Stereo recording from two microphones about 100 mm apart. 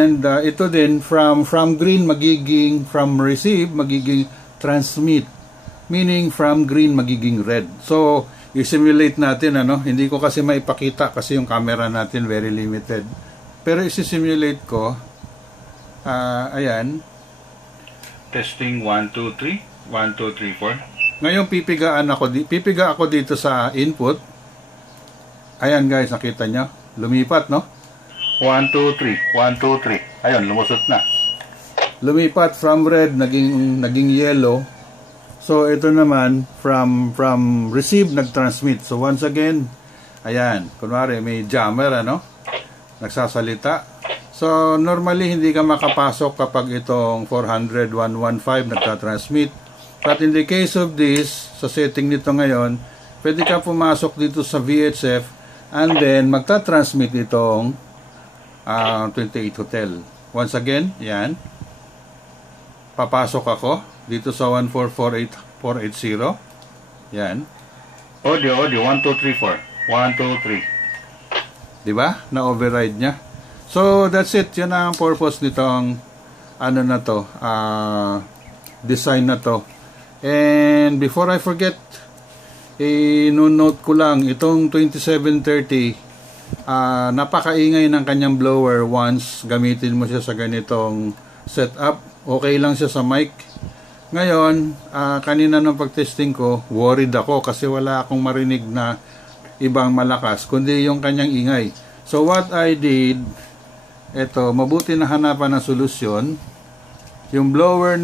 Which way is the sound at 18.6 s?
90° right.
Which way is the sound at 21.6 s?
5° left (ahead or behind).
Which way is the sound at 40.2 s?
10° left (ahead or behind).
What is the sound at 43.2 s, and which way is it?
Speech, 10° left (ahead or behind).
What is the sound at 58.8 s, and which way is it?
Speech, 5° left (ahead or behind).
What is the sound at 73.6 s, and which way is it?
Mantra, centre (ahead or behind).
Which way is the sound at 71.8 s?
5° right (ahead or behind).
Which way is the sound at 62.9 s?
5° left (ahead or behind).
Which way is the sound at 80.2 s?
Centre (ahead or behind).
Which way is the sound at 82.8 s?
5° left (ahead or behind).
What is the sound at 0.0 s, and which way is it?
A man's voice, 15° left (ahead or behind).